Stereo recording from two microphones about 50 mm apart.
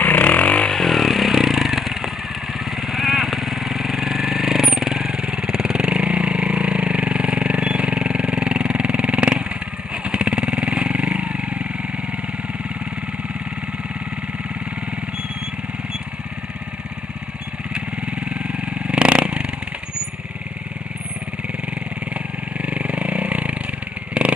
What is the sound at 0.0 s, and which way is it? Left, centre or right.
Vehicle, left.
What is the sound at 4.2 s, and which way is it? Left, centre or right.
Jackhammer, centre.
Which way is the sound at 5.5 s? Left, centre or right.
Centre.